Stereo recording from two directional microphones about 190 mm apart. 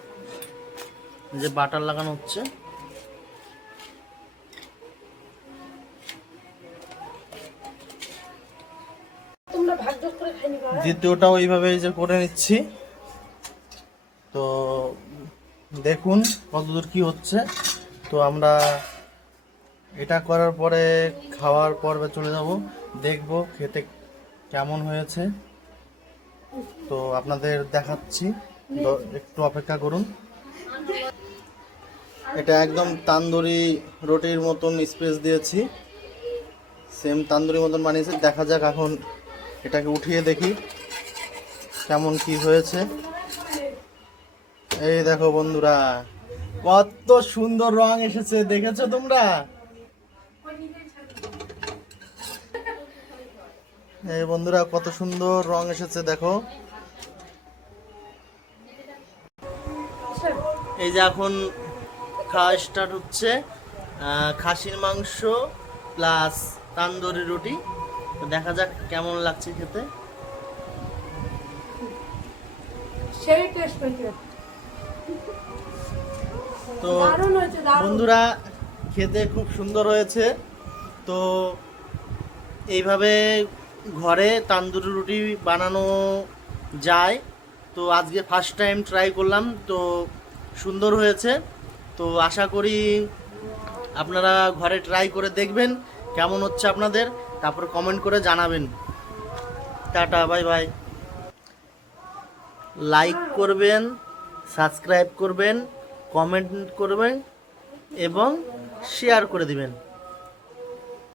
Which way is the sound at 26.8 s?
15° left (ahead or behind).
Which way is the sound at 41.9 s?
15° left (ahead or behind).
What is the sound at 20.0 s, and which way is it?
Mantra, 15° left (ahead or behind).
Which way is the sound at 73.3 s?
30° right (ahead or behind).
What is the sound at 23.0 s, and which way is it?
Speech, 15° left (ahead or behind).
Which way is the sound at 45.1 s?
20° left (ahead or behind).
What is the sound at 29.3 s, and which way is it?
Speech, 15° left (ahead or behind).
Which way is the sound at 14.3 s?
15° left (ahead or behind).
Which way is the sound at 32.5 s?
25° left (ahead or behind).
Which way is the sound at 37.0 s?
25° left (ahead or behind).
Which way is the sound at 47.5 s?
25° left (ahead or behind).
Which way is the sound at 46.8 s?
15° left (ahead or behind).